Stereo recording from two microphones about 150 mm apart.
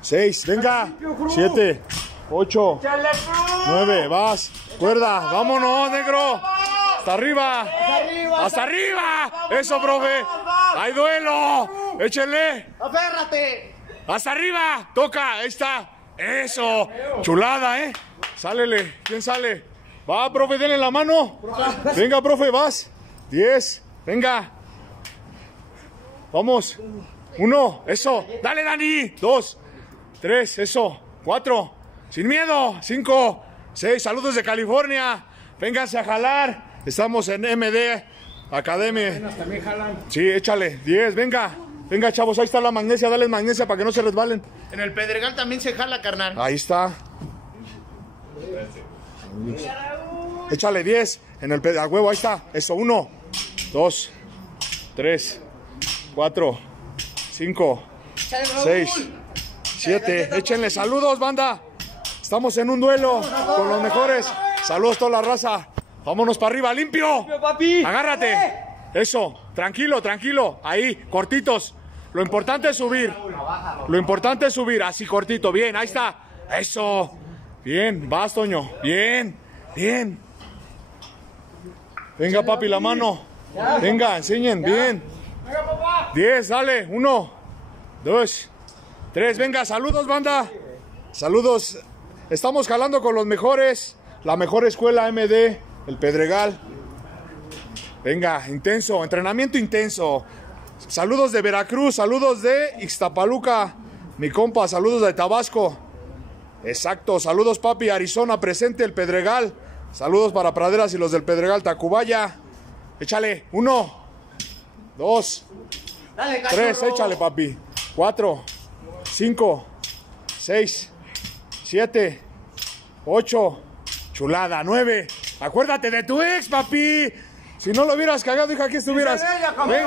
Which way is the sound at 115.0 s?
Centre (ahead or behind).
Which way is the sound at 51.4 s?
20° left (ahead or behind).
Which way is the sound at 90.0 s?
10° left (ahead or behind).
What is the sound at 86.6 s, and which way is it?
A man's voice, 10° left (ahead or behind).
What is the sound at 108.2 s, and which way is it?
A man's voice, centre (ahead or behind).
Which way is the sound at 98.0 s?
5° left (ahead or behind).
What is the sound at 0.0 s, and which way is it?
Speech, 15° left (ahead or behind).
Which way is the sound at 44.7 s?
5° left (ahead or behind).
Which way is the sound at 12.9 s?
25° left (ahead or behind).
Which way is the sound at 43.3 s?
20° left (ahead or behind).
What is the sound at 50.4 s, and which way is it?
A man's voice, 15° left (ahead or behind).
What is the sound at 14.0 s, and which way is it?
Speech, 5° left (ahead or behind).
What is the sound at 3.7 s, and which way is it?
Speech, 20° left (ahead or behind).